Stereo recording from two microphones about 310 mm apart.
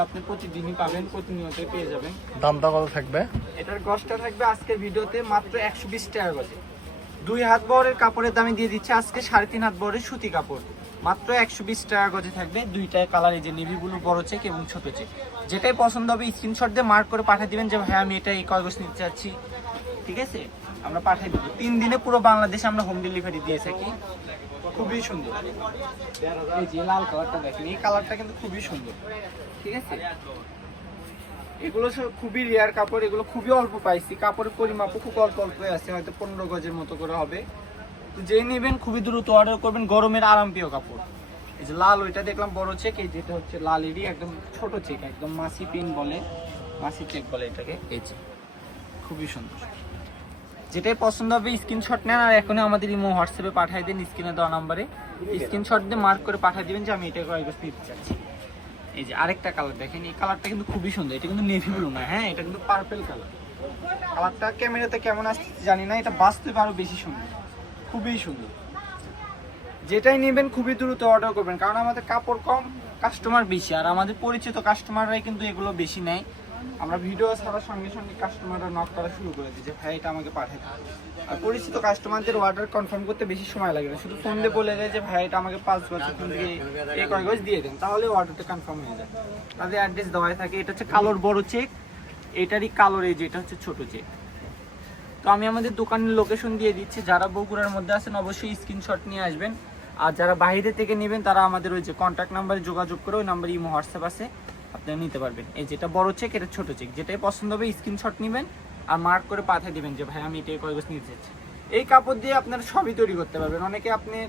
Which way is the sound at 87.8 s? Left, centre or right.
Centre.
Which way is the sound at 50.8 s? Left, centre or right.
Centre.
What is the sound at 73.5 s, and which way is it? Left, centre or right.
A man's voice, centre.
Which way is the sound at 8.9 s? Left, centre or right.
Centre.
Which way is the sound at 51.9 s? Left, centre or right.
Centre.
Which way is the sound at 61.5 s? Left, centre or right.
Centre.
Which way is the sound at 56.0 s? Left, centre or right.
Centre.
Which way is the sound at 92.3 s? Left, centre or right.
Centre.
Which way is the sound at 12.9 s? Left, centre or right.
Left.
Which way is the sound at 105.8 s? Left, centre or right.
Centre.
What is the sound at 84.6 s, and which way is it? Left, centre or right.
A man's voice, centre.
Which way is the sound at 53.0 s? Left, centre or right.
Centre.